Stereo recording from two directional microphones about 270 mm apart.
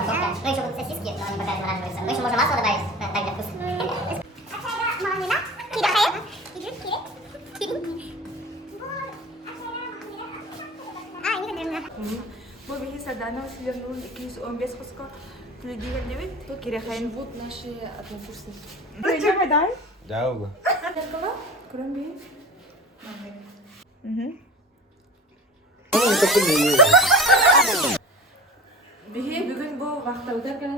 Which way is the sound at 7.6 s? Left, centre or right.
Centre.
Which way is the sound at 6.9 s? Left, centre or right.
Centre.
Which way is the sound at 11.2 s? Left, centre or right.
Centre.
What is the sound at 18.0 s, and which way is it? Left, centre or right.
A woman's voice, centre.